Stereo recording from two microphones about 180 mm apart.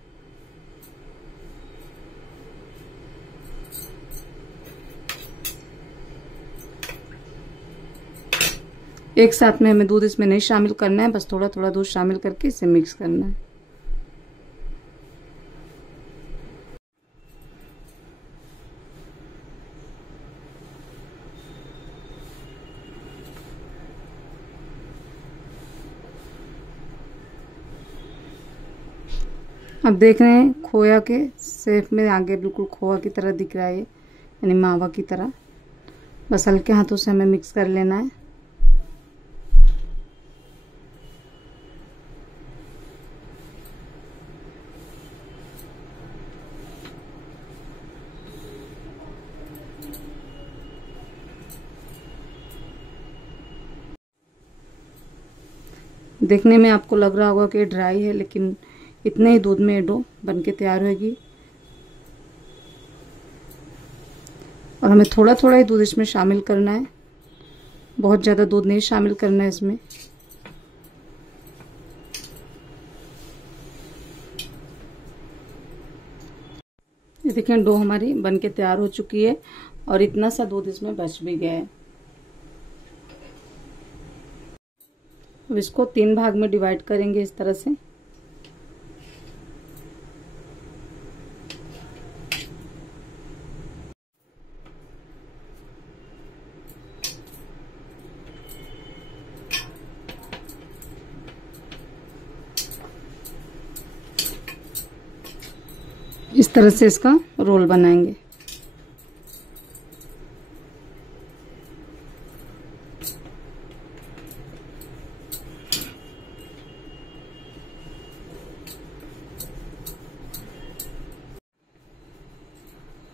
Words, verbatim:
एक साथ में हमें दूध इसमें नहीं शामिल करना है, बस थोड़ा थोड़ा दूध शामिल करके इसे मिक्स करना है। अब देख रहे हैं खोया के शेप में आगे बिल्कुल खोया की तरह दिख रहा है, यानी मावा की तरह। बस हल्के हाथों से हमें मिक्स कर लेना है। देखने में आपको लग रहा होगा कि ड्राई है, लेकिन इतने ही दूध में डो बनके तैयार होगी। और हमें थोड़ा थोड़ा ही दूध इसमें शामिल करना है, बहुत ज़्यादा दूध नहीं शामिल करना है इसमें। ये देखिए डो हमारी बनके तैयार हो चुकी है और इतना सा दूध इसमें बच भी गया है। अब इसको तीन भाग में डिवाइड करेंगे इस तरह से। इस तरह से इसका रोल बनाएंगे।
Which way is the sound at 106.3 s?
60° right (ahead or behind).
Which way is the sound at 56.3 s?
65° right (ahead or behind).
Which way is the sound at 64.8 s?
65° right (ahead or behind).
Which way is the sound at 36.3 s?
65° right (ahead or behind).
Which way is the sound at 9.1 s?
65° right (ahead or behind).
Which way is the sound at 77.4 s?
50° right (ahead or behind).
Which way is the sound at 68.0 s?
65° right (ahead or behind).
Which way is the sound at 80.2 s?
30° right (ahead or behind).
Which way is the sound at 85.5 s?
40° right (ahead or behind).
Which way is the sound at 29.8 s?
70° right (ahead or behind).